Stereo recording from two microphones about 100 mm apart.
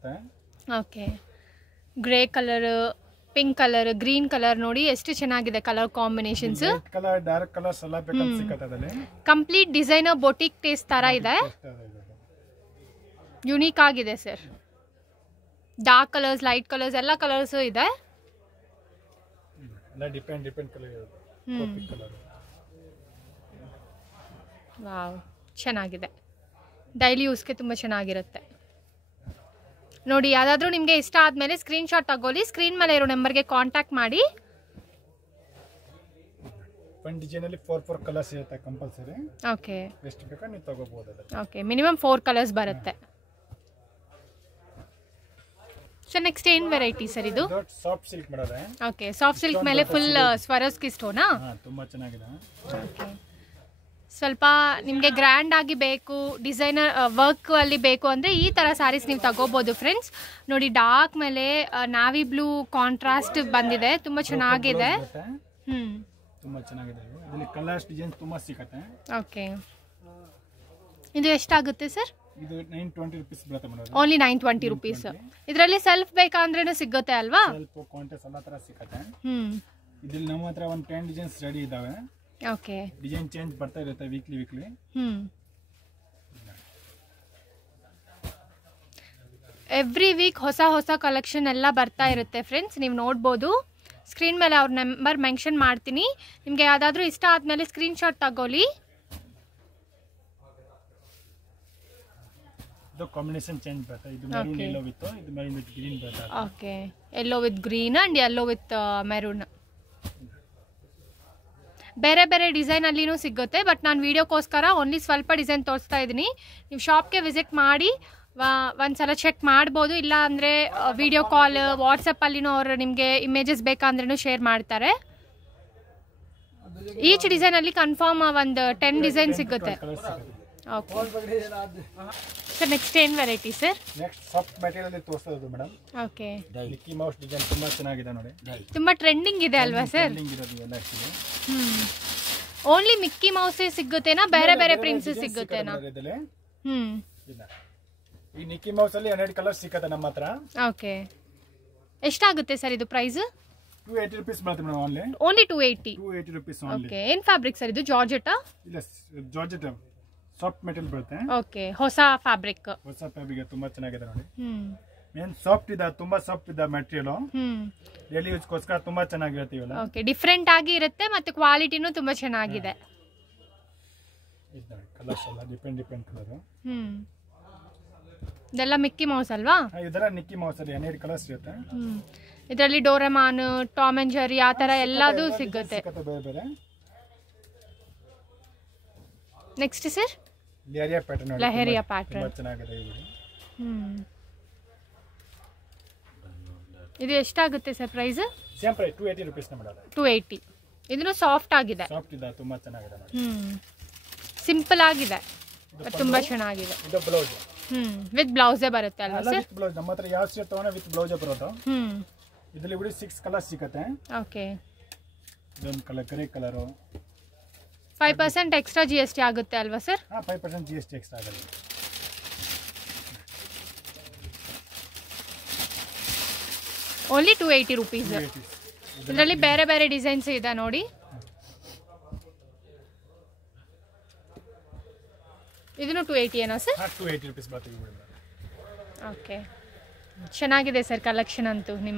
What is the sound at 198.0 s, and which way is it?
Speech, 15° right (ahead or behind).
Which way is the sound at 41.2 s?
15° right (ahead or behind).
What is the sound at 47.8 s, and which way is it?
Speech, 25° right (ahead or behind).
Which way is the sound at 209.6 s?
40° right (ahead or behind).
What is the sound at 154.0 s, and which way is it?
Speech, 20° right (ahead or behind).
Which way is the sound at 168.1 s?
20° right (ahead or behind).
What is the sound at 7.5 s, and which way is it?
A woman's voice, centre (ahead or behind).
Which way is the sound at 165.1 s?
20° right (ahead or behind).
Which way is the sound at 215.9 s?
30° right (ahead or behind).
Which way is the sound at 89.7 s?
Centre (ahead or behind).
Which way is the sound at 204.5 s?
5° right (ahead or behind).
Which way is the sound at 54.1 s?
Centre (ahead or behind).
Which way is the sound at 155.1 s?
15° left (ahead or behind).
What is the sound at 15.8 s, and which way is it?
A woman's voice, centre (ahead or behind).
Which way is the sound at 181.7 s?
5° right (ahead or behind).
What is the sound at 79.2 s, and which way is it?
A woman's voice, 5° right (ahead or behind).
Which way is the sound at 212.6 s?
35° right (ahead or behind).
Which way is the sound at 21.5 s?
10° right (ahead or behind).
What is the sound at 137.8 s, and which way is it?
Speech, 35° right (ahead or behind).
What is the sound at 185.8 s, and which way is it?
Speech, 30° right (ahead or behind).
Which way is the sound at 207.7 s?
5° right (ahead or behind).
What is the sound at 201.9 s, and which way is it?
Speech, 15° right (ahead or behind).